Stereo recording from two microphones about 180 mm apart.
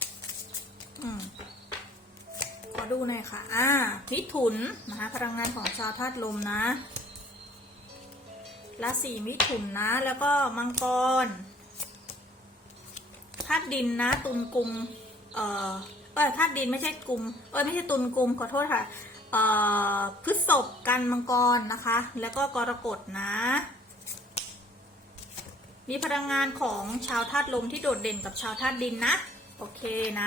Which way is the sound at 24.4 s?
35° left (ahead or behind).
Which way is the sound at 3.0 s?
15° left (ahead or behind).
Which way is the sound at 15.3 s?
5° left (ahead or behind).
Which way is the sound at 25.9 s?
Centre (ahead or behind).